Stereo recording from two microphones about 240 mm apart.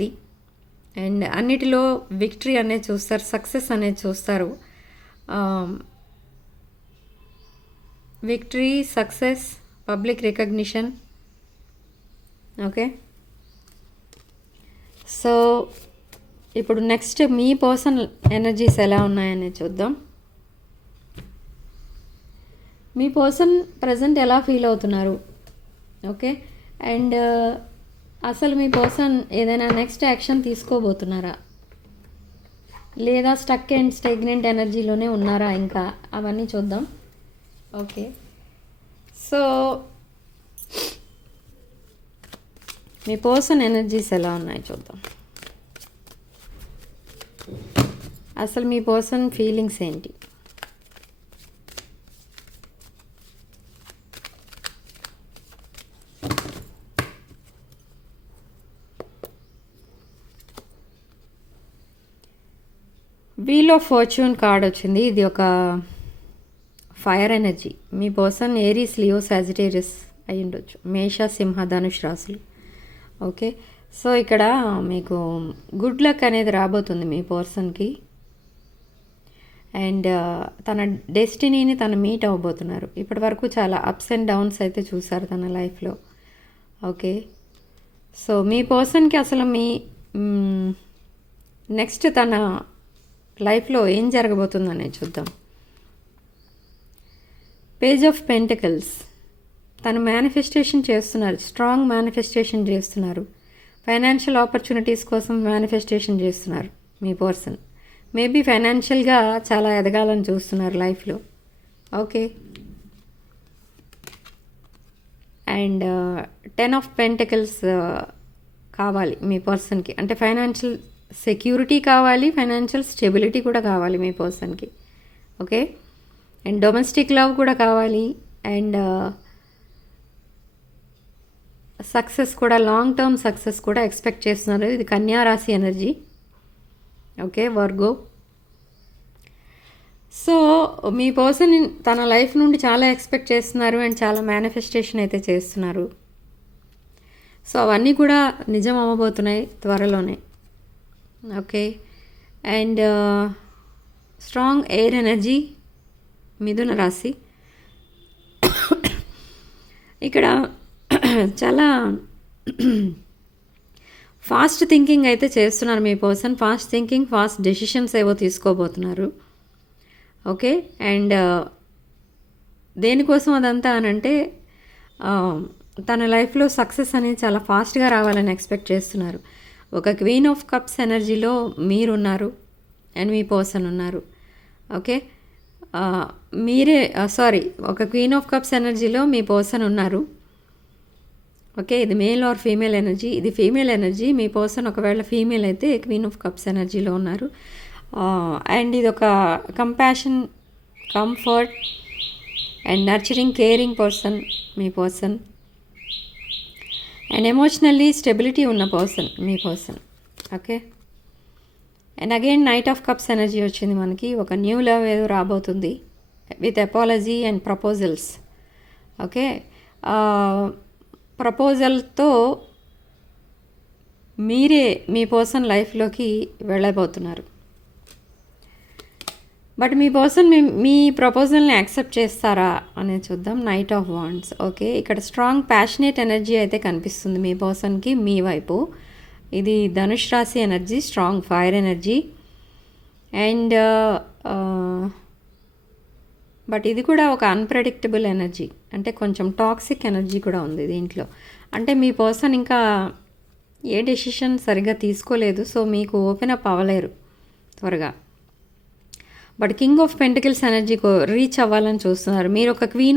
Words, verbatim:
And అన్నిటిలో victory అనేది చూస్తారు, సక్సెస్ అనేది చూస్తారు. Victory, success, public recognition. Okay, so ఇప్పుడు నెక్స్ట్ మీ పర్సనల్ ఎనర్జీస్ ఎలా ఉన్నాయని చూద్దాం. మీ పర్సన్ ప్రజెంట్ ఎలా ఫీల్ అవుతున్నారు? ఓకే, అండ్ అసలు మీ పర్సన్ ఏదైనా నెక్స్ట్ యాక్షన్ తీసుకోబోతున్నారా, లేదా స్టక్ అండ్ స్టెగ్నెంట్ ఎనర్జీలోనే ఉన్నారా ఇంకా, అవన్నీ చూద్దాం. ఓకే, సో మీ పర్సన్ ఎనర్జీస్ ఎలా ఉన్నాయి చూద్దాం. అసలు మీ పర్సన్ ఫీలింగ్స్ ఏంటి? వీల్ ఆఫ్ ఫార్చ్యూన్ కార్డ్ వచ్చింది. ఇది ఒక ఫైర్ ఎనర్జీ. మీ పర్సన్ ఏరీస్, లియో, సాజిటేరియస్ అయి ఉండొచ్చు, మేష, సింహ, ధనుష్ రాశులు. ఓకే, సో ఇక్కడ మీకు గుడ్ లక్ అనేది రాబోతుంది మీ పర్సన్కి. అండ్ తన డెస్టినీని తను మీట్ అవ్వబోతున్నారు. ఇప్పటి వరకు చాలా అప్స్ అండ్ డౌన్స్ అయితే చూసారు తన లైఫ్లో. ఓకే, సో మీ పర్సన్కి అసలు మీ నెక్స్ట్ తన లైఫ్లో ఏం జరగబోతుందనే చూద్దాం. Page of pentacles. తను మేనిఫెస్టేషన్ చేస్తున్నారు, స్ట్రాంగ్ మేనిఫెస్టేషన్ చేస్తున్నారు. ఫైనాన్షియల్ ఆపర్చునిటీస్ కోసం మేనిఫెస్టేషన్ చేస్తున్నారు మీ పర్సన్. మేబీ ఫైనాన్షియల్గా చాలా ఎదగాలని చూస్తున్నారు లైఫ్లో. Okay, and ten of pentacles కావాలి మీ పర్సన్కి. అంటే ఫైనాన్షియల్ సెక్యూరిటీ కావాలి, ఫైనాన్షియల్ స్టెబిలిటీ కూడా కావాలి మీ పర్సన్కి. ఓకే, అండ్ డొమెస్టిక్ లవ్ కూడా కావాలి, అండ్ సక్సెస్ కూడా, లాంగ్ టర్మ్ సక్సెస్ కూడా ఎక్స్పెక్ట్ చేస్తున్నారు. ఇది కన్యా రాశి ఎనర్జీ. Okay, Virgo. సో మీ పర్సన్ తన లైఫ్ నుండి చాలా ఎక్స్పెక్ట్ చేస్తున్నారు అండ్ చాలా మేనిఫెస్టేషన్ అయితే చేస్తున్నారు. సో అవన్నీ కూడా నిజం అవ్వబోతున్నాయి త్వరలోనే. Okay, and strong air energy, మిథున రాశి. ఇక్కడ చాలా ఫాస్ట్ థింకింగ్ అయితే చేస్తున్నారు మీ person. Fast thinking, fast decisions ఏవో తీసుకోబోతున్నారు. ఓకే, అండ్ దేనికోసం అదంతా అనంటే తన లైఫ్లో సక్సెస్ అనేది చాలా ఫాస్ట్గా రావాలని ఎక్స్పెక్ట్ చేస్తున్నారు. ఒక క్వీన్ ఆఫ్ కప్స్ ఎనర్జీలో మీరున్నారు అండ్ మీ పర్సన్ ఉన్నారు. ఓకే, మీరే సారీ ఒక క్వీన్ ఆఫ్ కప్స్ ఎనర్జీలో మీ పర్సన్ ఉన్నారు. ఓకే, ఇది మేల్ ఆర్ ఫీమేల్ ఎనర్జీ. ఇది ఫీమేల్ ఎనర్జీ. మీ పర్సన్ ఒకవేళ ఫీమేల్ అయితే క్వీన్ ఆఫ్ కప్స్ ఎనర్జీలో ఉన్నారు. అండ్ ఇది ఒక compassion, comfort and nurturing, caring person me person. And emotionally stability ఉన్న person me person. Okay, and again knight of cups energy వచ్చింది మనకి. ఒక న్యూ లవ్ ఏదో రాబోతుంది with apology and proposals. Okay, ప్రపోజల్తో మీరే మీ పర్సన్ లైఫ్లోకి వెళ్ళబోతున్నారు. But me person me me ప్రపోజల్ని accept చేస్తారా అనేది చూద్దాం. Knight of wands. ఓకే, ఇక్కడ స్ట్రాంగ్ ప్యాషనేట్ ఎనర్జీ అయితే కనిపిస్తుంది మీ పర్సన్కి మీ వైపు. ఇది ధనుష్ రాశి energy, strong fire energy. And but ఇది కూడా ఒక అన్ప్రెడిక్టబుల్ ఎనర్జీ, అంటే కొంచెం టాక్సిక్ ఎనర్జీ కూడా ఉంది దీంట్లో. అంటే మీ పర్సన్ ఇంకా ఏ డెసిషన్ సరిగ్గా తీసుకోలేదు, సో మీకు ఓపెన్ అప్ అవ్వలేరు త్వరగా. బట్ కింగ్ ఆఫ్ పెంటికల్స్ ఎనర్జీకి రీచ్ అవ్వాలని చూస్తున్నారు. మీరు ఒక క్వీన్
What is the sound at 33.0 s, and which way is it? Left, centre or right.
A woman's voice, centre.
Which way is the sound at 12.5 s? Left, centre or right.
Centre.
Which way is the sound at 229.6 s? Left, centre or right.
Centre.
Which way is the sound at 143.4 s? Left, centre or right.
Centre.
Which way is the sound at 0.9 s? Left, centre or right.
Centre.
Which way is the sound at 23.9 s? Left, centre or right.
Centre.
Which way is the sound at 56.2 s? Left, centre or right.
Centre.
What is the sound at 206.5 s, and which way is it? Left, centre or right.
Speech, centre.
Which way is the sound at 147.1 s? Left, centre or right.
Centre.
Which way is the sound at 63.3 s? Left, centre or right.
Centre.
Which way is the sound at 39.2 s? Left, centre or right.
Centre.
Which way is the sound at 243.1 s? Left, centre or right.
Centre.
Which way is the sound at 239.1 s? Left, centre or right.
Centre.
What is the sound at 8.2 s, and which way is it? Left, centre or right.
Speech, centre.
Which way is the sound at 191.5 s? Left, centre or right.
Centre.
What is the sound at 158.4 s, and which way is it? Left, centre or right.
Cough, centre.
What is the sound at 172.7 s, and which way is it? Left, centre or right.
A woman's voice, centre.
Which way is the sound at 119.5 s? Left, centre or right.
Centre.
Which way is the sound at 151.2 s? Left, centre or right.
Centre.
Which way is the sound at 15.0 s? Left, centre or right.
Centre.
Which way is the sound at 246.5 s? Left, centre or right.
Centre.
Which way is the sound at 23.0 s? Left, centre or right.
Centre.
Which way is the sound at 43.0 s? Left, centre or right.
Centre.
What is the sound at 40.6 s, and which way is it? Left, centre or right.
Sneeze, centre.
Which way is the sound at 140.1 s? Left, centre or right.
Centre.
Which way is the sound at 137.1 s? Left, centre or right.
Centre.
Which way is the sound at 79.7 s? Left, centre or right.
Centre.